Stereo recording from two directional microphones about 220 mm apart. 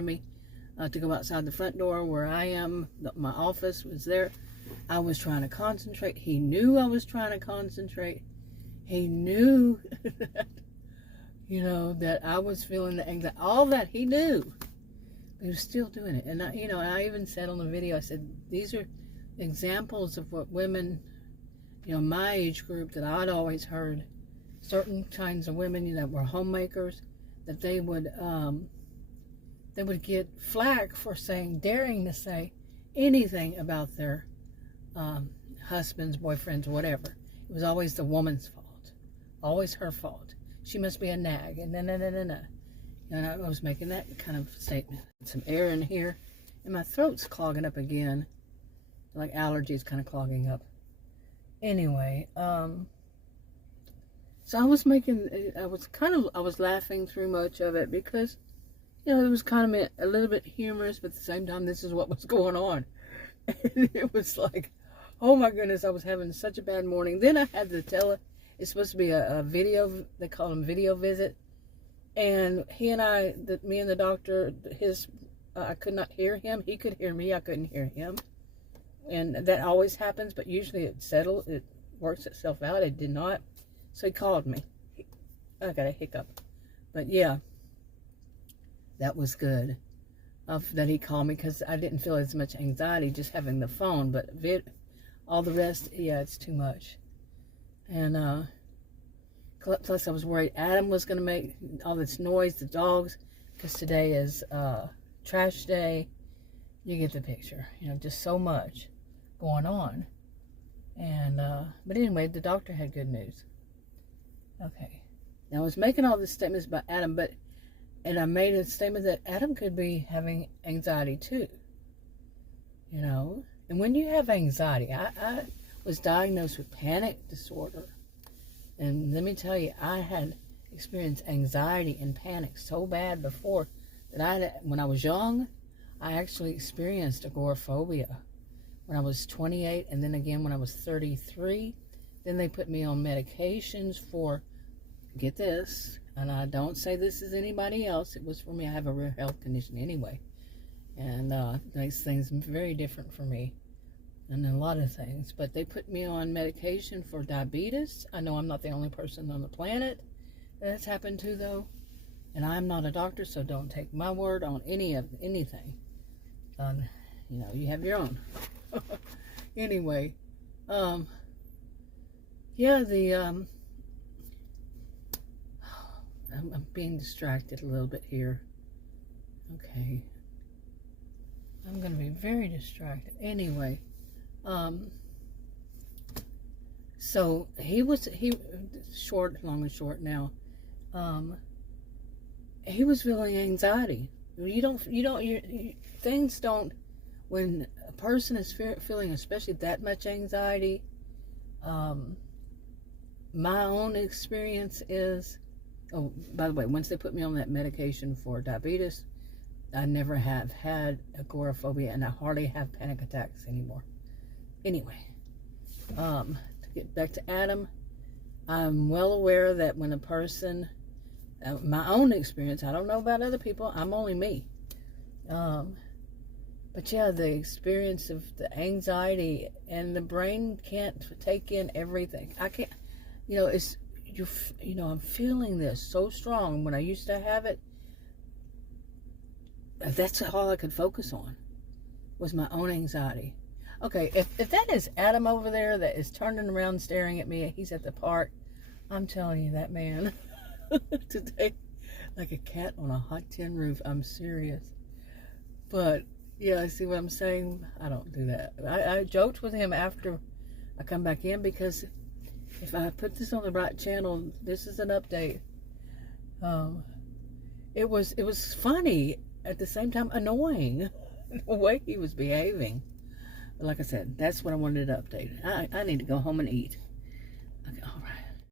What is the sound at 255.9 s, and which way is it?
Speech, 15° left (ahead or behind).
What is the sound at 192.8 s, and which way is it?
Speech, 15° left (ahead or behind).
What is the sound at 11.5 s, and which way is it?
Speech, 20° left (ahead or behind).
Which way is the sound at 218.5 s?
20° left (ahead or behind).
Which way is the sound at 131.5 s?
20° left (ahead or behind).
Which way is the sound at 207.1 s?
15° left (ahead or behind).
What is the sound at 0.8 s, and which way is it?
Speech, 15° left (ahead or behind).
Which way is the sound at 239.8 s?
15° left (ahead or behind).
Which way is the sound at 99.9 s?
15° left (ahead or behind).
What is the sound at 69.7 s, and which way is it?
Speech, 20° left (ahead or behind).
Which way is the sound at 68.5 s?
15° left (ahead or behind).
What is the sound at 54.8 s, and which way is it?
Speech, 15° left (ahead or behind).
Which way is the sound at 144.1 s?
35° left (ahead or behind).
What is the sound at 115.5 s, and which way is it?
Speech, 15° left (ahead or behind).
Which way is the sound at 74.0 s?
20° left (ahead or behind).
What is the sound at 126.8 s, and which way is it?
Speech, 20° left (ahead or behind).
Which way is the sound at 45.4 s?
20° left (ahead or behind).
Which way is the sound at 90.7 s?
15° left (ahead or behind).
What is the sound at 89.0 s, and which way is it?
Speech, 15° left (ahead or behind).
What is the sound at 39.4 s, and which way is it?
Speech, 20° left (ahead or behind).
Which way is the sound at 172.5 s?
20° left (ahead or behind).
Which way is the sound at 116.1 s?
15° left (ahead or behind).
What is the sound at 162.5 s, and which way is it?
Speech, 20° left (ahead or behind).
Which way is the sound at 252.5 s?
15° left (ahead or behind).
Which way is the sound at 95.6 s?
15° left (ahead or behind).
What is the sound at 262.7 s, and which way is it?
Speech, 10° left (ahead or behind).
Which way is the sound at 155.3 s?
20° left (ahead or behind).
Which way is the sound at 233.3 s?
15° left (ahead or behind).